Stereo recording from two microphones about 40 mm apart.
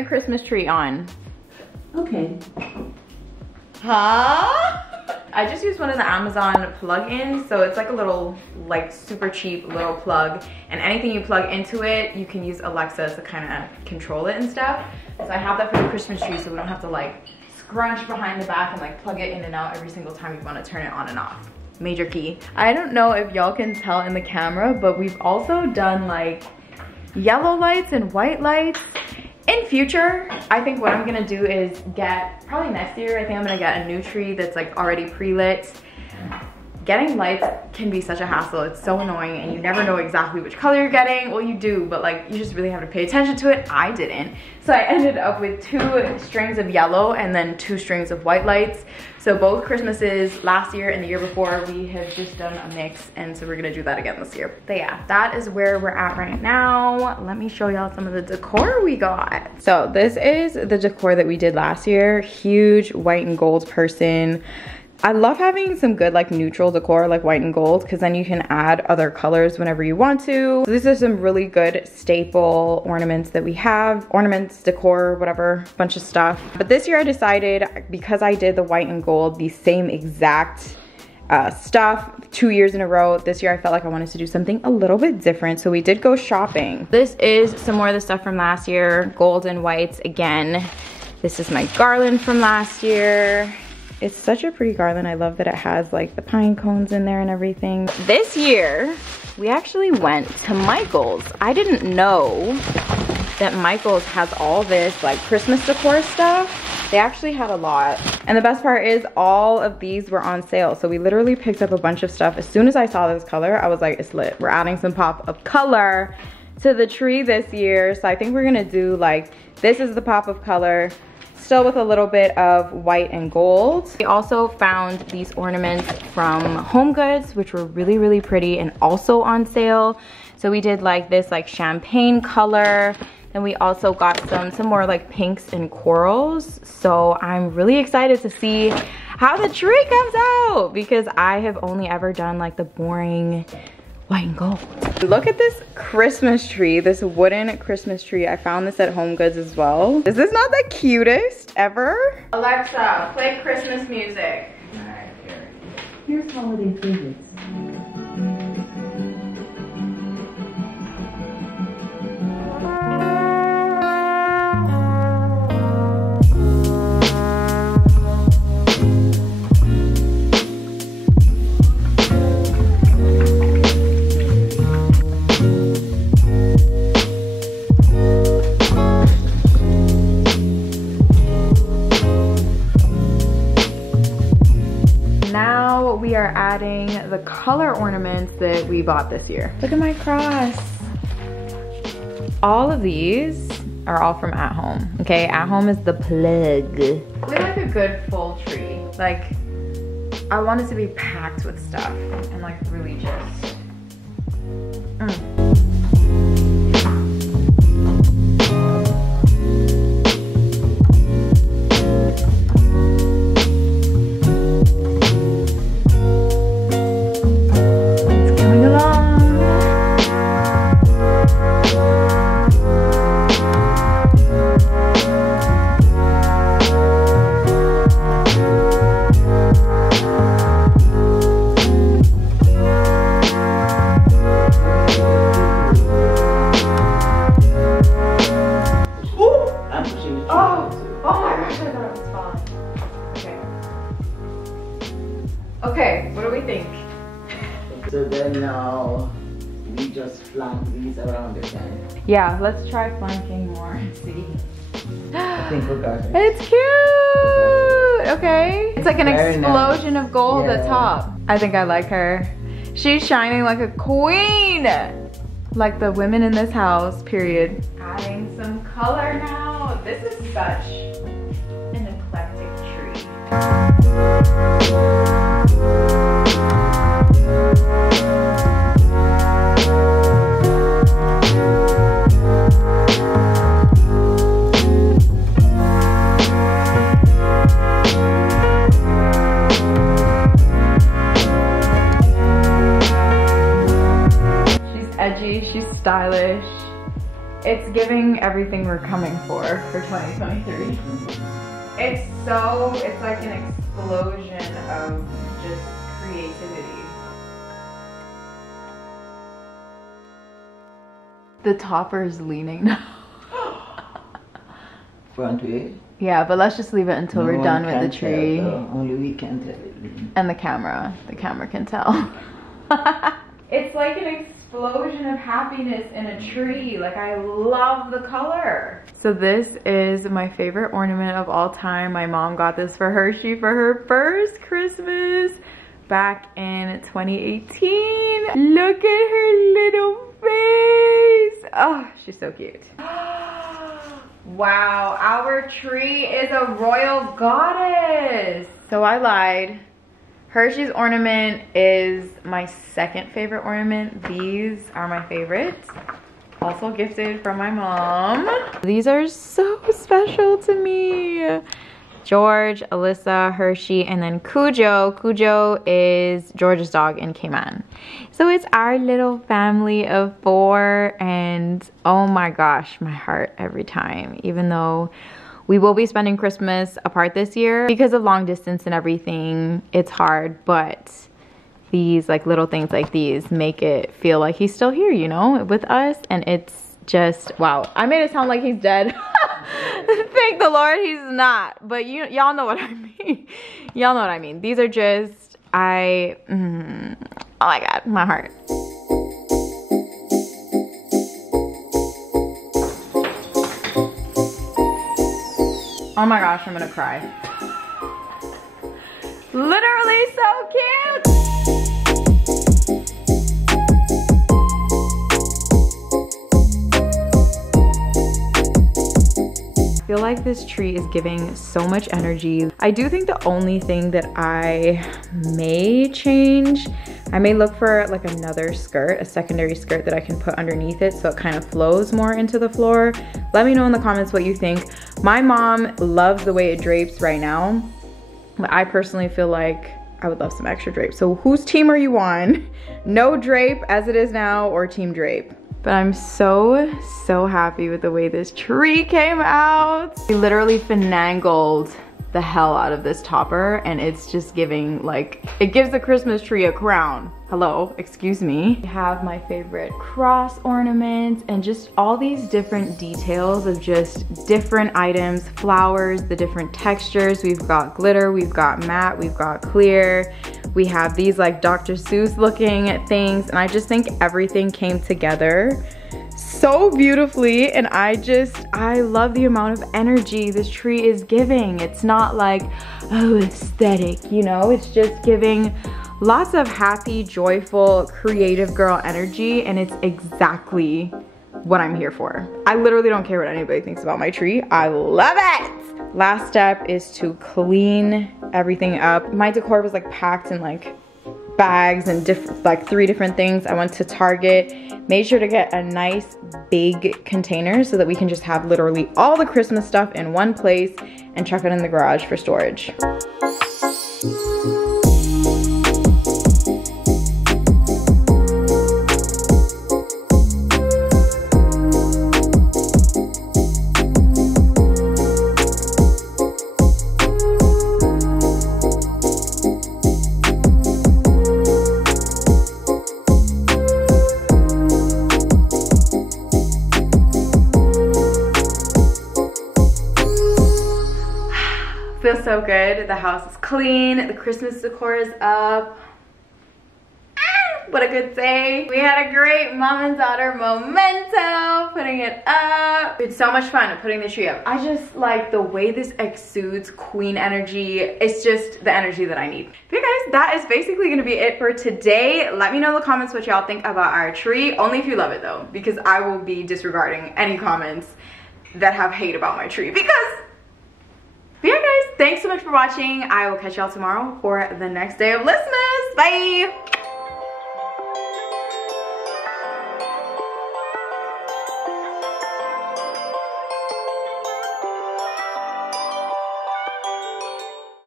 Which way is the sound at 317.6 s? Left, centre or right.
Left.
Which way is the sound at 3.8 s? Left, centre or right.
Right.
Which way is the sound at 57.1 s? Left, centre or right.
Centre.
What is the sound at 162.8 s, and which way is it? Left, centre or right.
Music, centre.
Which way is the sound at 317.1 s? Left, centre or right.
Centre.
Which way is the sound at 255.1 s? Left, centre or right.
Centre.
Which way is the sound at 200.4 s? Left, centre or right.
Centre.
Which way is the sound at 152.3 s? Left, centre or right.
Right.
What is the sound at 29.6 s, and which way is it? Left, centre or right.
Speech, centre.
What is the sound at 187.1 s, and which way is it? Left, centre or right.
A woman's voice, left.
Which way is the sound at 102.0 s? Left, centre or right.
Left.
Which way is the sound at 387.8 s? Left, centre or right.
Centre.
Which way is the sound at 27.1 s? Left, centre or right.
Left.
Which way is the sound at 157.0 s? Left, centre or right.
Left.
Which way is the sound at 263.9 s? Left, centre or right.
Right.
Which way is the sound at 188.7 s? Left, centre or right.
Left.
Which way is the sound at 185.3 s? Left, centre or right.
Left.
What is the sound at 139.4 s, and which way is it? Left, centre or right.
Speech, centre.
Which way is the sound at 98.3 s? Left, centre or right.
Centre.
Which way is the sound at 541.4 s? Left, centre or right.
Centre.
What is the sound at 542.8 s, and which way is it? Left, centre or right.
Speech, centre.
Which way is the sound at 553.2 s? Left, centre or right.
Right.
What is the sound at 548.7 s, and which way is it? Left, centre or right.
A woman's voice, right.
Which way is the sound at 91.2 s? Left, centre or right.
Centre.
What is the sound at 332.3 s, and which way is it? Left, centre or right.
Speech, right.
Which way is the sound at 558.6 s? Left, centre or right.
Right.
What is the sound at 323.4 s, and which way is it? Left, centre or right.
A woman's voice, right.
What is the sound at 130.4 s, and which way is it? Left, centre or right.
Speech, centre.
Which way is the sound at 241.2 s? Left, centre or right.
Left.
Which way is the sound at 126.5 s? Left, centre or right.
Centre.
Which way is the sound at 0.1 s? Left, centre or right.
Right.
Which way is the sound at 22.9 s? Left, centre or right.
Left.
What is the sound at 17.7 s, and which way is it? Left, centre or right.
A woman's voice, centre.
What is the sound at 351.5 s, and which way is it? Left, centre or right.
Speech, centre.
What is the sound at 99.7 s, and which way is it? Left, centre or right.
Speech, left.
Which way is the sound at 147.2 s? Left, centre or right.
Left.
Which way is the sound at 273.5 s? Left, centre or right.
Centre.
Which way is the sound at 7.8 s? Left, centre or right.
Right.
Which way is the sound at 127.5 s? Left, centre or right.
Centre.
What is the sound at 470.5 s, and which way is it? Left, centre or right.
Speech, centre.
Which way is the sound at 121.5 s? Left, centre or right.
Centre.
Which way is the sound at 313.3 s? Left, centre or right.
Left.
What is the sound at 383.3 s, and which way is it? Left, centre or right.
A woman's voice, left.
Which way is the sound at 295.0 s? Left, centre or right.
Right.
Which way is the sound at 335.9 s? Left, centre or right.
Right.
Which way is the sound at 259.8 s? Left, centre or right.
Right.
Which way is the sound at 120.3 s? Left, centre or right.
Left.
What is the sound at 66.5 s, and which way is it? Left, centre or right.
Speech, centre.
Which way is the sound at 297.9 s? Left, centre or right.
Right.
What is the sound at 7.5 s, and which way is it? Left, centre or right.
Speech, centre.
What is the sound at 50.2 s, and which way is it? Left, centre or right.
Speech, right.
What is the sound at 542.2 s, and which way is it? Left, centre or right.
Speech, right.